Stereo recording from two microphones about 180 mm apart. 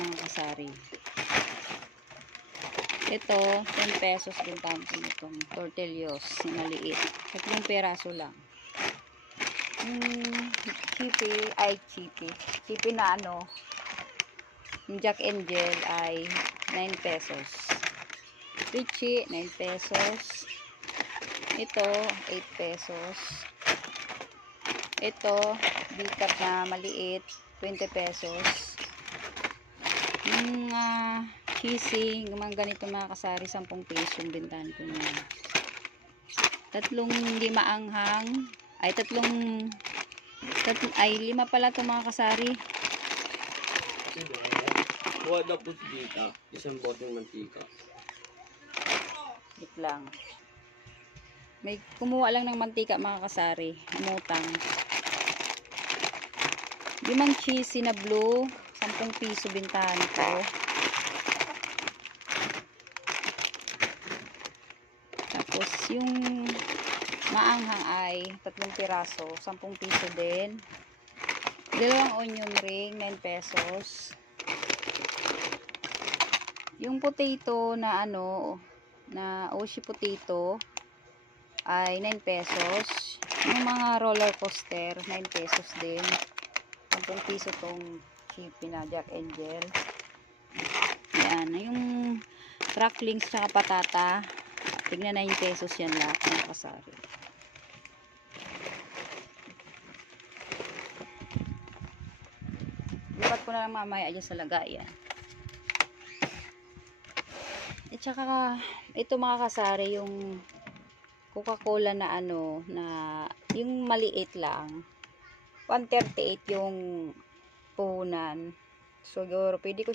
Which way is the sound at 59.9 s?
5° right (ahead or behind).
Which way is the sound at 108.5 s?
35° right (ahead or behind).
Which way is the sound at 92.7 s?
35° right (ahead or behind).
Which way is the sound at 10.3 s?
15° right (ahead or behind).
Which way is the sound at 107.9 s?
30° right (ahead or behind).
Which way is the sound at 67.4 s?
40° right (ahead or behind).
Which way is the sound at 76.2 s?
25° right (ahead or behind).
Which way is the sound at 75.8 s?
15° right (ahead or behind).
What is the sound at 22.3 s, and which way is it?
Speech, 20° right (ahead or behind).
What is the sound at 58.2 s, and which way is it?
Speech, 35° right (ahead or behind).